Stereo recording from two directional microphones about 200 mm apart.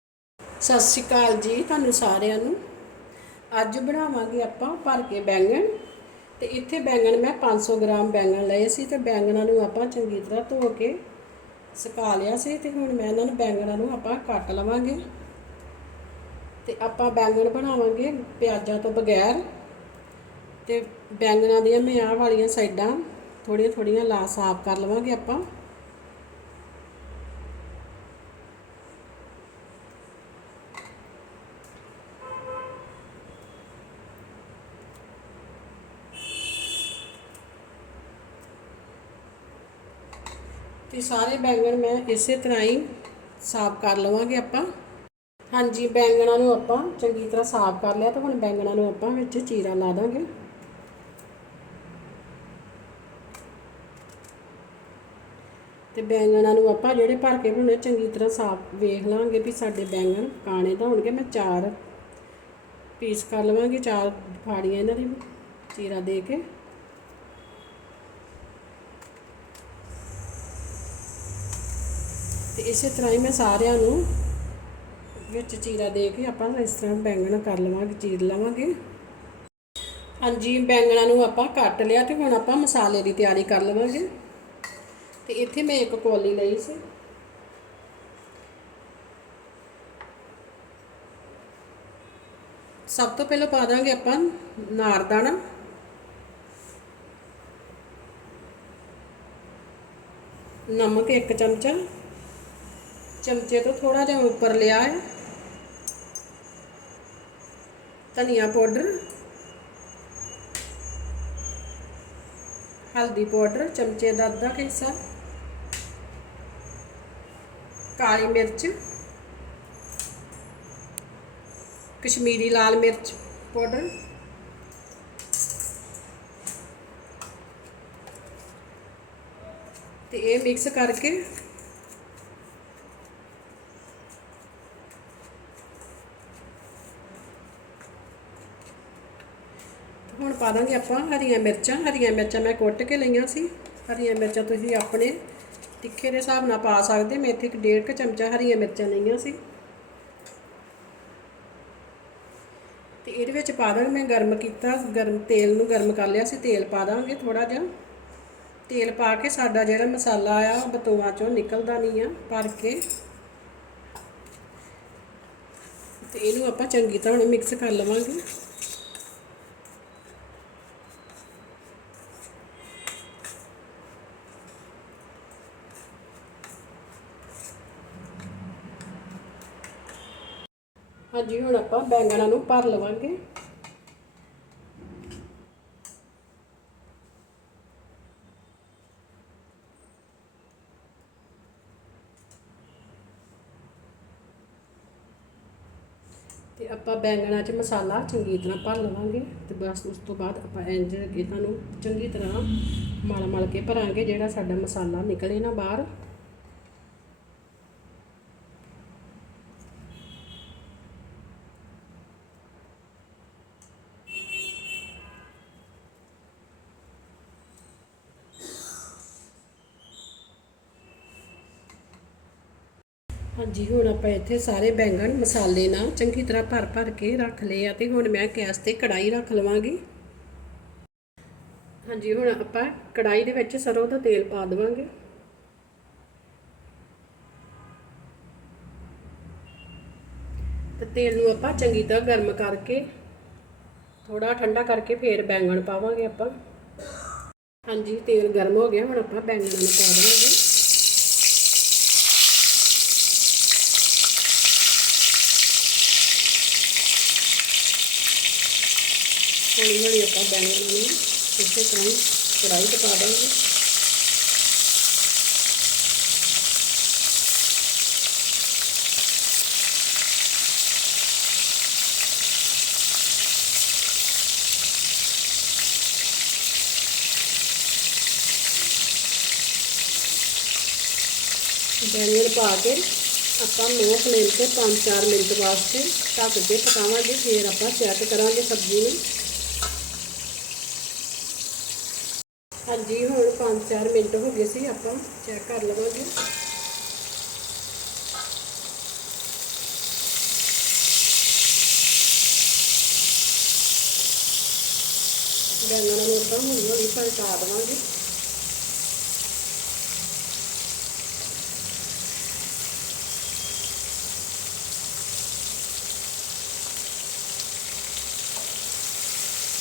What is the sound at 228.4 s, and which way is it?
A woman's voice, 45° left (ahead or behind).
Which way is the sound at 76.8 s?
50° left (ahead or behind).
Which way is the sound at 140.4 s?
60° left (ahead or behind).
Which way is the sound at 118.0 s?
55° left (ahead or behind).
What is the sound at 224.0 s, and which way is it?
A woman's voice, 55° left (ahead or behind).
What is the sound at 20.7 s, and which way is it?
A woman's voice, 50° left (ahead or behind).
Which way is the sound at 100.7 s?
60° left (ahead or behind).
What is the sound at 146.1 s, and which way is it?
A woman's voice, 60° left (ahead or behind).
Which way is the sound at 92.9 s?
55° left (ahead or behind).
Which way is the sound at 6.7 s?
40° left (ahead or behind).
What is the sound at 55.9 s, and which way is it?
A woman's voice, 40° left (ahead or behind).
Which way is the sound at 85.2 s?
45° left (ahead or behind).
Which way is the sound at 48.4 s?
40° left (ahead or behind).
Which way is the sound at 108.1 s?
55° left (ahead or behind).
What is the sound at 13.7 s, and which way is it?
A woman's voice, 45° left (ahead or behind).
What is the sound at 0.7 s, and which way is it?
A woman's voice, 55° left (ahead or behind).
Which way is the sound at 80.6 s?
45° left (ahead or behind).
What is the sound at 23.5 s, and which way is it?
A woman's voice, 45° left (ahead or behind).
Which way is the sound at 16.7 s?
40° left (ahead or behind).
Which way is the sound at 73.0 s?
40° left (ahead or behind).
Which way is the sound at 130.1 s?
50° left (ahead or behind).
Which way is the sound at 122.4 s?
60° left (ahead or behind).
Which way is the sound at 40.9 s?
40° left (ahead or behind).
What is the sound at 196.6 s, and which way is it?
A woman's voice, 45° left (ahead or behind).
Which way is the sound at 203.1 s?
45° left (ahead or behind).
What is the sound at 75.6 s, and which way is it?
Speech, 35° left (ahead or behind).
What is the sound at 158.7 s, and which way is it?
A woman's voice, 55° left (ahead or behind).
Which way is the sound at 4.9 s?
40° left (ahead or behind).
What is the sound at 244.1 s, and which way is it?
Speech, 30° right (ahead or behind).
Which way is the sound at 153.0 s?
60° left (ahead or behind).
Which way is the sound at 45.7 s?
40° left (ahead or behind).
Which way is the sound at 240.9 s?
40° right (ahead or behind).